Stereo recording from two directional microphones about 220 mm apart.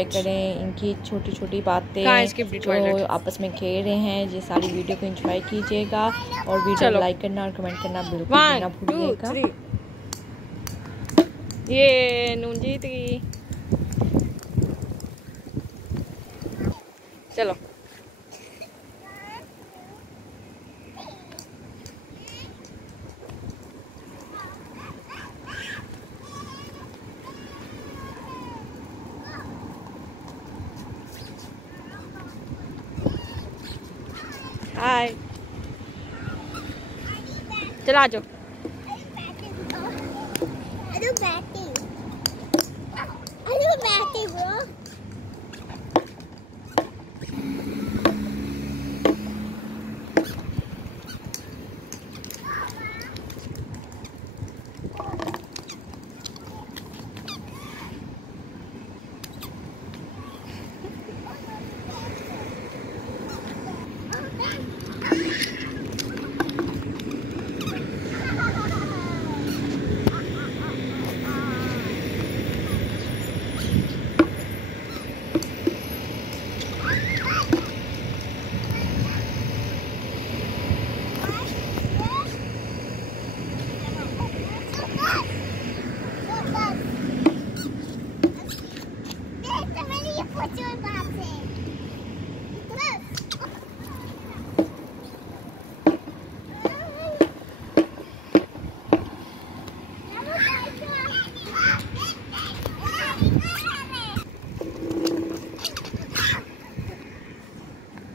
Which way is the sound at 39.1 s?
35° left (ahead or behind).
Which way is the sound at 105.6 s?
5° right (ahead or behind).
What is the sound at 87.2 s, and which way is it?
Rodents, 40° left (ahead or behind).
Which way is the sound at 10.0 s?
Centre (ahead or behind).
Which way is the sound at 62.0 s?
50° right (ahead or behind).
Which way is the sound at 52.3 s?
45° right (ahead or behind).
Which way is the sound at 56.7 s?
5° right (ahead or behind).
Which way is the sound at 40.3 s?
40° left (ahead or behind).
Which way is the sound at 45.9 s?
30° left (ahead or behind).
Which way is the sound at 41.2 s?
30° left (ahead or behind).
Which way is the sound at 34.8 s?
Centre (ahead or behind).